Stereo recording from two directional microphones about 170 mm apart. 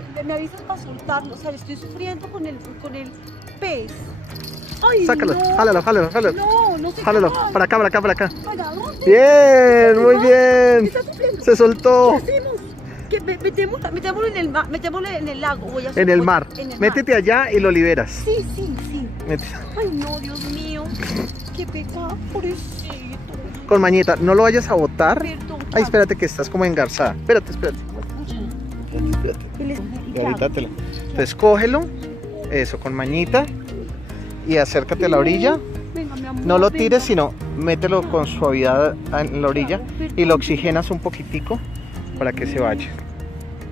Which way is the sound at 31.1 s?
20° right (ahead or behind).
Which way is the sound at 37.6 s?
10° right (ahead or behind).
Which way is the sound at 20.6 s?
Centre (ahead or behind).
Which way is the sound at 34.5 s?
15° right (ahead or behind).